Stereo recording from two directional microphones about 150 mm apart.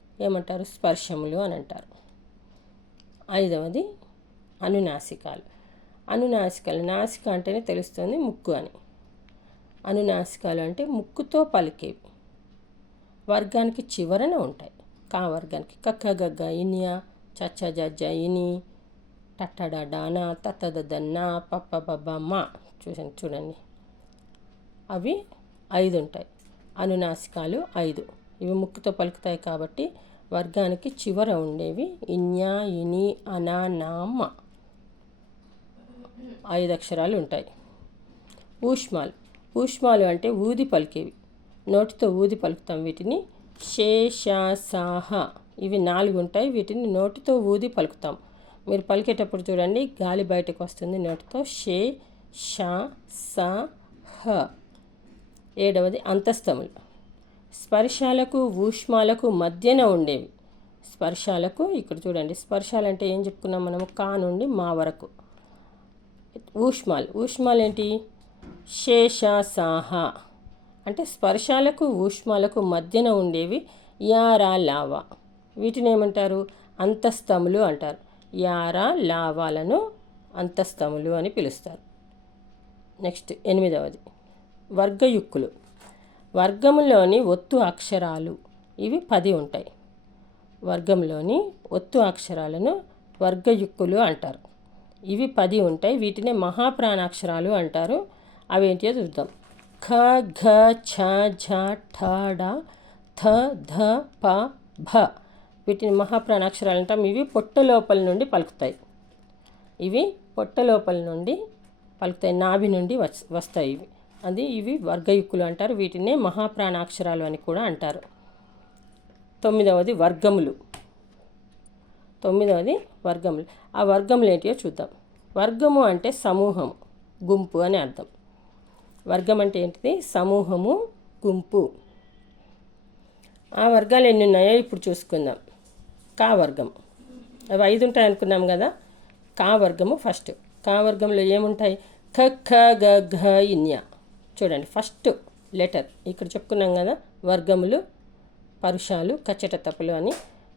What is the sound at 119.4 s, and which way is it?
Speech, 40° left (ahead or behind).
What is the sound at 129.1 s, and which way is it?
Speech, 35° left (ahead or behind).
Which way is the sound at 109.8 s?
35° left (ahead or behind).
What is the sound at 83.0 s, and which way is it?
Speech, 40° left (ahead or behind).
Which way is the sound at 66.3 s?
35° left (ahead or behind).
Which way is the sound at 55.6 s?
40° left (ahead or behind).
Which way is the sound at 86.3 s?
35° left (ahead or behind).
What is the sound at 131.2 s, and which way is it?
Speech, 45° left (ahead or behind).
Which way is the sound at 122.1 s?
35° left (ahead or behind).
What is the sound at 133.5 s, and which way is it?
Speech, 50° left (ahead or behind).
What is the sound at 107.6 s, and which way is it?
Speech, 30° left (ahead or behind).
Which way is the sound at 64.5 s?
35° left (ahead or behind).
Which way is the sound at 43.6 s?
35° left (ahead or behind).